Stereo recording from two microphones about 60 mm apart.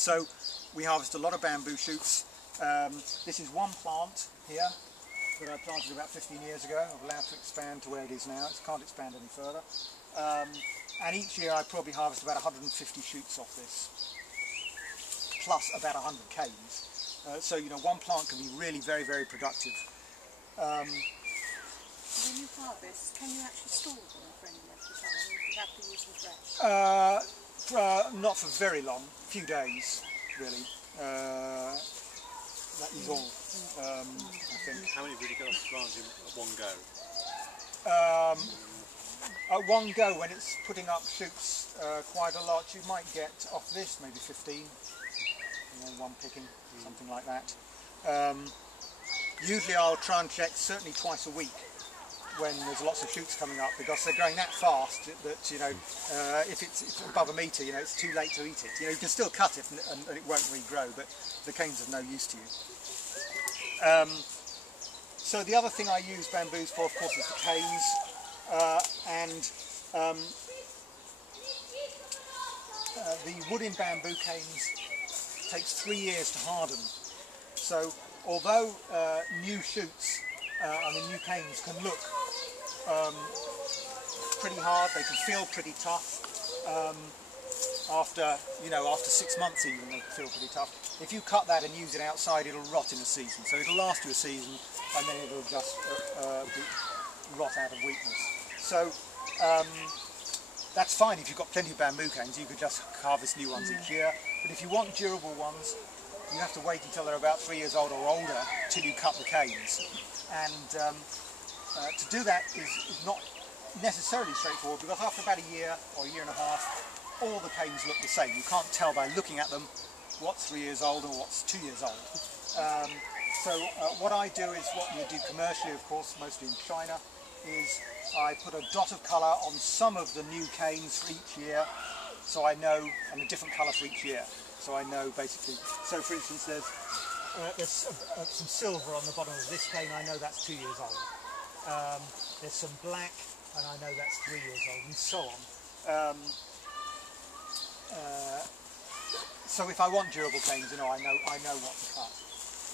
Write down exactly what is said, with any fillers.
So we harvest a lot of bamboo shoots. Um, this is one plant here that I planted about fifteen years ago. I'm allowed to expand to where it is now. It can't expand any further. Um, and each year I probably harvest about one hundred fifty shoots off this, plus about one hundred canes. Uh, so you know, one plant can be really very, very productive. Um, when you harvest, can you actually store them for any length of time, or do you have to use them fresh? Uh, for, uh, not for very long, a few days, really. Uh, that is all, um, I think. How many have you got off plants in one go? Um, at one go, when it's putting up shoots uh, quite a lot, you might get off this maybe fifteen, you know, one picking, mm. something like that. Um, usually I'll try and check certainly twice a week when there's lots of shoots coming up, because they're going that fast that, you know, uh, if it's, it's above a metre, you know, it's too late to eat it. You know, you can still cut it and, and, and it won't regrow, but the cane's of no use to you. Um, so the other thing I use bamboos for, of course, is the canes, uh, and um, uh, the wood in bamboo canes takes three years to harden. So although uh, new shoots, uh, I mean new canes can look um, pretty hard, they can feel pretty tough. Um, after, you know, after six months even, they feel pretty tough. If you cut that and use it outside, it'll rot in a season. So it'll last you a season, and then it'll just uh, uh, rot out of weakness. So um, that's fine if you've got plenty of bamboo canes. You could just harvest new ones each year. But if you want durable ones, you have to wait until they're about three years old or older till you cut the canes. And um, uh, to do that is, is not necessarily straightforward, because after about a year or a year and a half, all the canes look the same. You can't tell by looking at them what's three years old or what's two years old. Um, so uh, what I do is what you do commercially, of course, mostly in China, is I put a dot of colour on some of the new canes for each year, so I know, and a different colour for each year. So I know basically, so for instance there's, uh, there's uh, some silver on the bottom of this cane, I know that's two years old. Um, there's some black, and I know that's three years old, and so on. Um, uh, so if I want durable canes, you know, I know, I know what to cut.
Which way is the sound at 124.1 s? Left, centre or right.
Centre.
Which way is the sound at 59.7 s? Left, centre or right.
Right.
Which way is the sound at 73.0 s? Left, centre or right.
Centre.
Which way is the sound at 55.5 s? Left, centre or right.
Centre.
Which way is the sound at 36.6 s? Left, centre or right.
Right.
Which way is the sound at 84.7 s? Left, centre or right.
Centre.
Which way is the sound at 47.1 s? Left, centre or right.
Centre.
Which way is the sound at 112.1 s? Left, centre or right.
Centre.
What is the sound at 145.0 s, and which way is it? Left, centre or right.
Speech, centre.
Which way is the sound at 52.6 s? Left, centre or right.
Centre.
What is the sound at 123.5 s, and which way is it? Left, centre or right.
Speech, right.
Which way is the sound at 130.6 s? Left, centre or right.
Centre.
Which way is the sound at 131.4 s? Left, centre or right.
Centre.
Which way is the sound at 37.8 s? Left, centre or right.
Centre.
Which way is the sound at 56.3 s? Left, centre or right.
Centre.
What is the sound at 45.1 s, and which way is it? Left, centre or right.
Bird vocalization, right.